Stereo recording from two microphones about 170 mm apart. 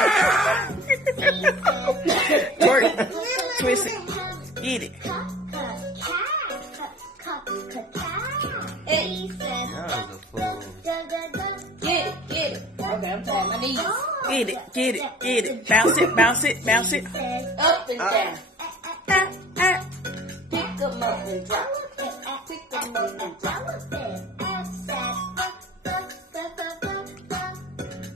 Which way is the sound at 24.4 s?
15° right (ahead or behind).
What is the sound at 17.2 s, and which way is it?
Speech, 20° right (ahead or behind).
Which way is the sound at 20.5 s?
25° right (ahead or behind).